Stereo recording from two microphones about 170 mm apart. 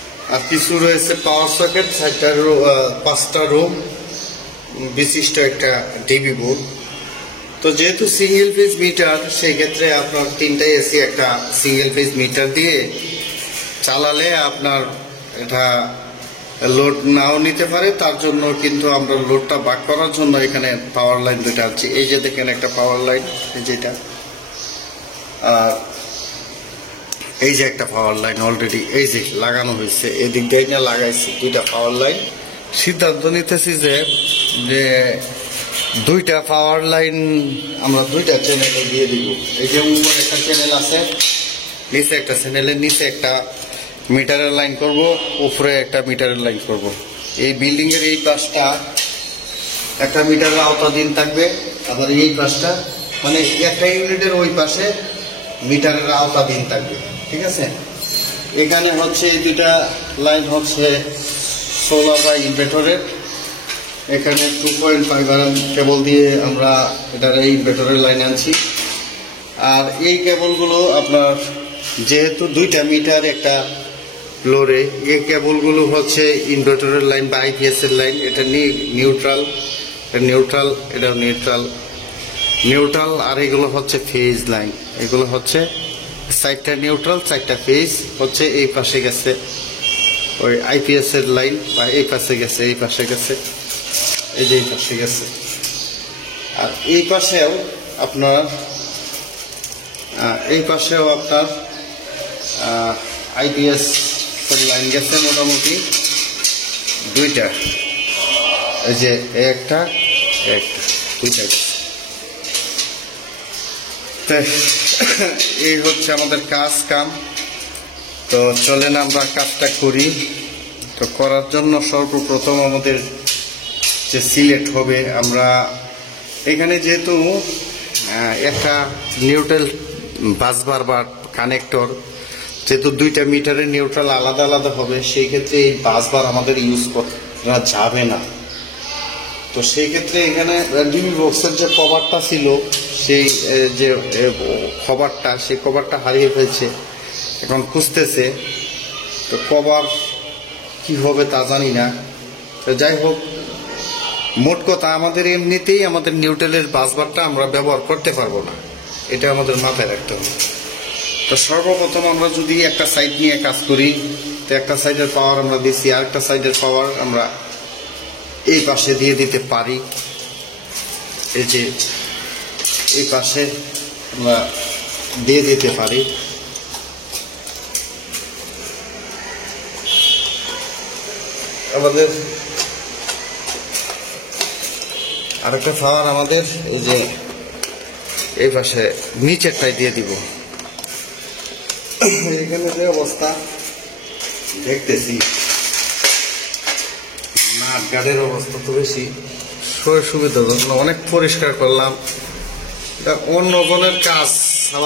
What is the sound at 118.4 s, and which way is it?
A man's voice, 75° left (ahead or behind).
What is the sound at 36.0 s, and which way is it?
Speech, 85° left.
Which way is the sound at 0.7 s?
90° left.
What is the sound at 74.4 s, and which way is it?
A man's voice, 70° left (ahead or behind).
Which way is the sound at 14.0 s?
90° left.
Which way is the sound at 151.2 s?
65° left (ahead or behind).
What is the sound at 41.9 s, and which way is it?
A man's voice, 70° left (ahead or behind).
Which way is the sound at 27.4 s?
65° left (ahead or behind).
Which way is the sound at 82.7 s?
90° left.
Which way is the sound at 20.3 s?
80° left.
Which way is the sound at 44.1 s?
90° left.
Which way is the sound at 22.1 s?
65° left (ahead or behind).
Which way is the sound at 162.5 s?
90° left.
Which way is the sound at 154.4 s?
65° left (ahead or behind).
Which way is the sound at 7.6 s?
90° left.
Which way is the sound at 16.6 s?
90° left.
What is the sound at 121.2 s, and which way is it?
Speech, 90° left.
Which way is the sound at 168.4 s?
60° left (ahead or behind).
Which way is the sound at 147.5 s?
70° left (ahead or behind).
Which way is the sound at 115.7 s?
90° left.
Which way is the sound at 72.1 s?
55° left (ahead or behind).